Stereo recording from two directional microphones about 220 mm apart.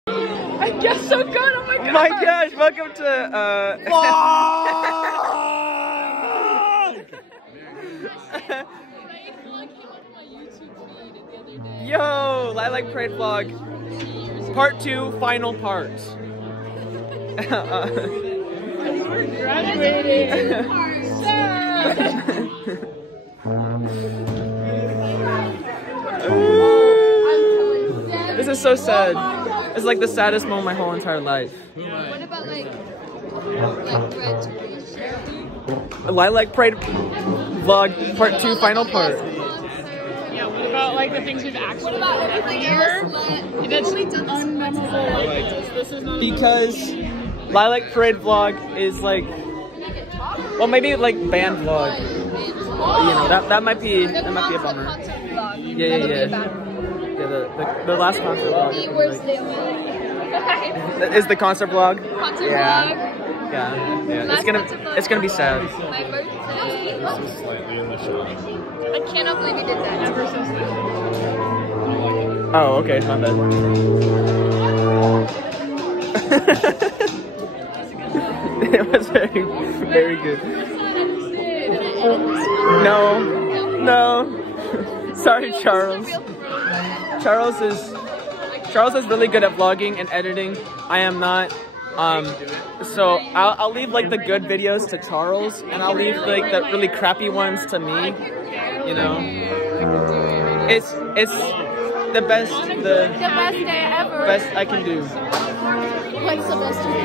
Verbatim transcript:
I guess so good. Oh my god. Oh my gosh, welcome to uh Yo, Lilac Parade vlog. Part two, final part. uh, We're graduating. This is so sad. It's like the saddest moment of my whole entire life. What about like, like graduation? Lilac Parade vlog part two, final part. Yeah, what about like the things we've actually done every year? That's unmemorable. Like, this is not because Lilac Parade vlog is like, well, maybe like band vlog. You know, that that might be that might be a bummer. Yeah, yeah, yeah. Yeah, the the, the last concert vlog is the concert vlog. Concert yeah. vlog. Yeah, yeah. It's gonna it's gonna be sad. My birthday. I cannot believe you did that. Ever so sad. Oh, okay, my bad. It was very, very good. No, no. Sorry, Charles. Charles is Charles is really good at vlogging and editing. I am not. Um, so I'll, I'll leave like the good videos to Charles, and I'll leave like the really crappy ones to me. You know, it's it's the best the, the best day ever. Best I can do. What's the best day?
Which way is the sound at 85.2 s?
5° left (ahead or behind).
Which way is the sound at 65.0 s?
5° left (ahead or behind).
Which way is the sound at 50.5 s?
Centre (ahead or behind).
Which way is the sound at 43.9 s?
40° right (ahead or behind).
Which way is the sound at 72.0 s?
10° left (ahead or behind).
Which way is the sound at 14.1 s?
25° left (ahead or behind).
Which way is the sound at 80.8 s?
20° left (ahead or behind).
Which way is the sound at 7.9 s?
Centre (ahead or behind).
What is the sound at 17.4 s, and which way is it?
Speech, centre (ahead or behind).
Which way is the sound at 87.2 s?
Centre (ahead or behind).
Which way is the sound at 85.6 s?
5° left (ahead or behind).